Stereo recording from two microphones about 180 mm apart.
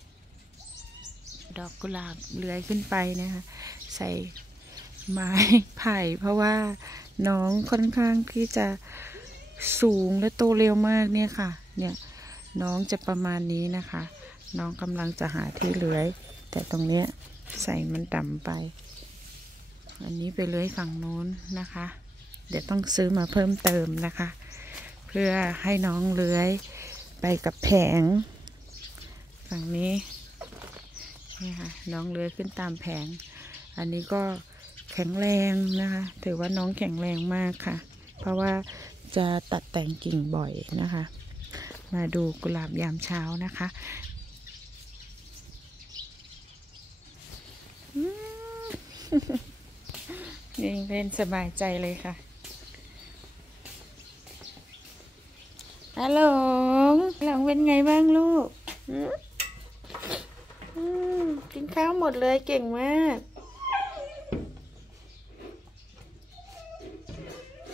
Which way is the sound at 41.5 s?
15° right (ahead or behind).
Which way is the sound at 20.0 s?
25° right (ahead or behind).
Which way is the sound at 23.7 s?
10° right (ahead or behind).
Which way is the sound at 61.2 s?
5° right (ahead or behind).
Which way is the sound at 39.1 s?
30° right (ahead or behind).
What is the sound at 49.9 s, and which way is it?
A woman's voice, 5° right (ahead or behind).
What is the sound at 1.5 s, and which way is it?
Speech, 5° right (ahead or behind).